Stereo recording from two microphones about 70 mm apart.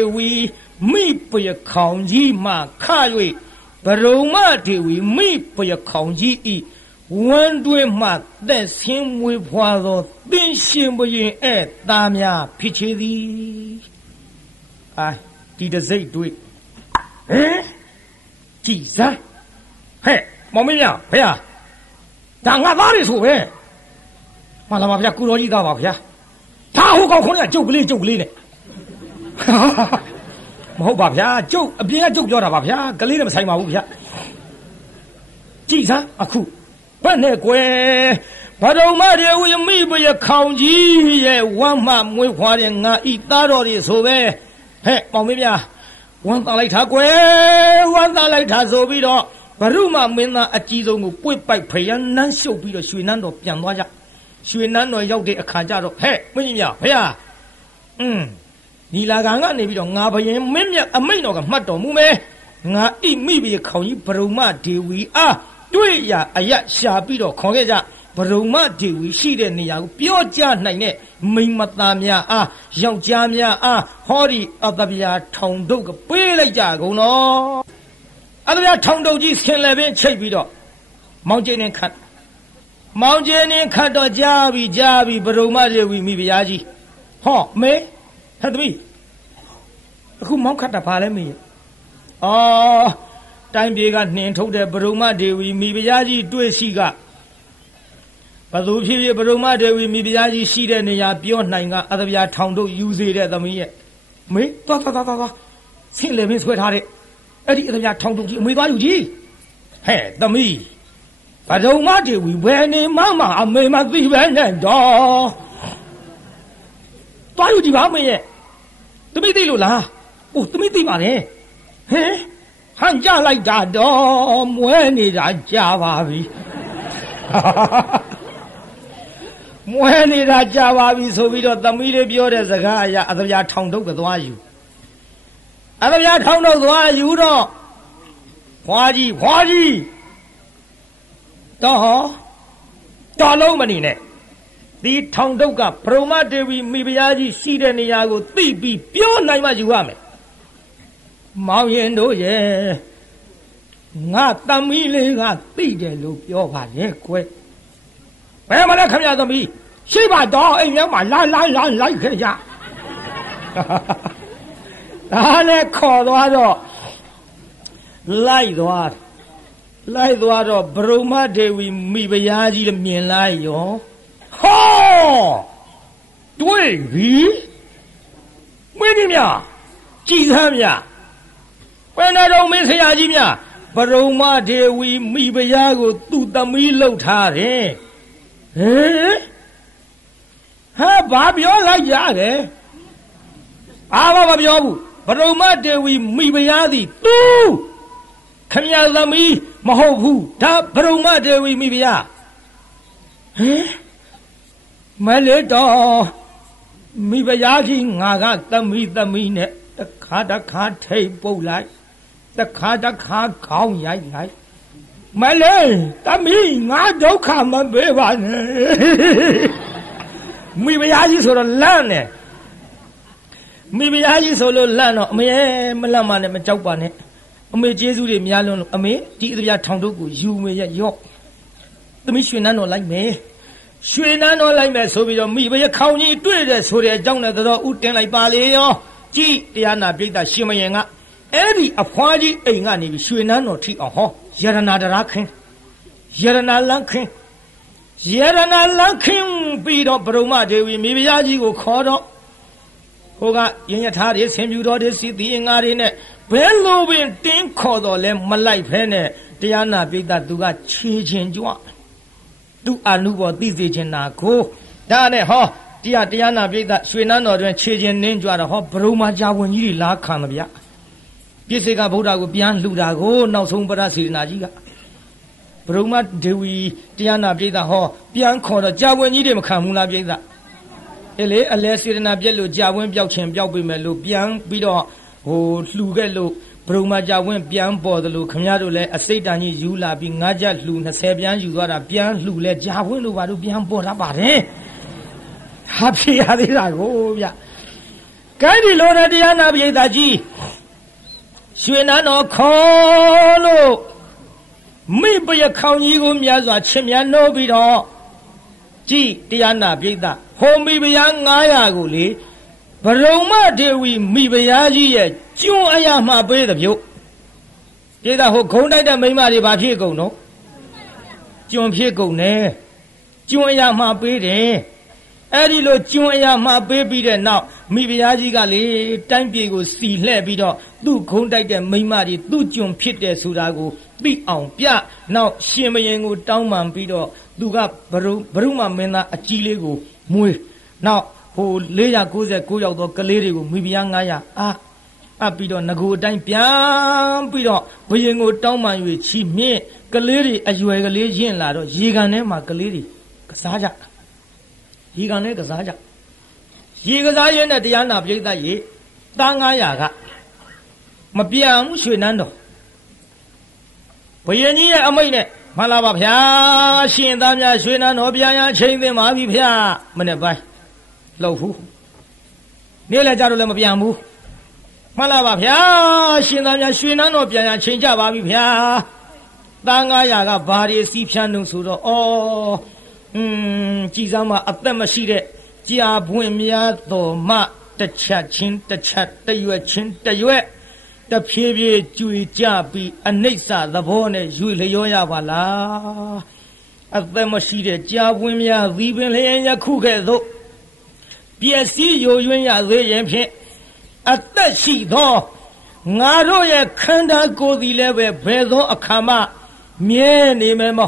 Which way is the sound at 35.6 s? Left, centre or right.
Left.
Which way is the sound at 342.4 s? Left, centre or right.
Left.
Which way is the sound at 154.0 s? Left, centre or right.
Left.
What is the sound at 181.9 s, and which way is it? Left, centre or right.
A man's voice, left.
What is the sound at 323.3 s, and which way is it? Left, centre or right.
A man's voice, left.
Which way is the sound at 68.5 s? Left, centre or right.
Left.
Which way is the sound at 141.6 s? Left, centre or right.
Left.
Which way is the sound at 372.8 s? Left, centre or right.
Left.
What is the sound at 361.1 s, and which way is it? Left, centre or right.
Speech, left.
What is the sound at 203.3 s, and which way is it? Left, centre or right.
A man's voice, left.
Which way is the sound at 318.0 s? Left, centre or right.
Left.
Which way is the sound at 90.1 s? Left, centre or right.
Left.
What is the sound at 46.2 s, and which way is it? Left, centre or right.
A man's voice, left.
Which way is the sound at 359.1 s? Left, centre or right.
Left.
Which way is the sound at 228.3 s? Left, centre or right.
Left.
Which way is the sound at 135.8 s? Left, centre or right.
Left.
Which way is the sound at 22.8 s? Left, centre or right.
Left.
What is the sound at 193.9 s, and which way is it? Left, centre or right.
A man's voice, left.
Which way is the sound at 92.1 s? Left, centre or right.
Left.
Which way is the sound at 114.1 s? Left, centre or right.
Left.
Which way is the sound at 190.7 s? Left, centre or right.
Left.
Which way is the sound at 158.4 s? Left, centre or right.
Left.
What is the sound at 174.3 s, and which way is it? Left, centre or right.
Screaming, left.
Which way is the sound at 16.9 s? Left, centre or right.
Left.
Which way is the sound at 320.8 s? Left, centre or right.
Left.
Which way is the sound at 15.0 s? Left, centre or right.
Left.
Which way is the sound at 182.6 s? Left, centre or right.
Left.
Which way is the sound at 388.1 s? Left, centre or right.
Left.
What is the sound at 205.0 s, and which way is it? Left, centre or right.
A man's voice, left.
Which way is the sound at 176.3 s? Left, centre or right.
Left.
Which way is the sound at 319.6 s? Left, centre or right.
Left.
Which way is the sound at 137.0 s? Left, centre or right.
Left.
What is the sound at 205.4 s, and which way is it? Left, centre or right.
A woman's voice, left.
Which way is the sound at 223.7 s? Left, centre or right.
Left.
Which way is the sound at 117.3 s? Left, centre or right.
Left.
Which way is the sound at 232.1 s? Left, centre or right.
Left.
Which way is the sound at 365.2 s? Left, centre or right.
Left.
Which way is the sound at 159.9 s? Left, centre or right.
Left.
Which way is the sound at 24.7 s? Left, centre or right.
Left.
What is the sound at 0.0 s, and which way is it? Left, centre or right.
A man's voice, left.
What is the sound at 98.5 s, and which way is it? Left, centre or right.
A man's voice, left.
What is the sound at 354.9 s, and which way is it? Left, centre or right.
Speech, left.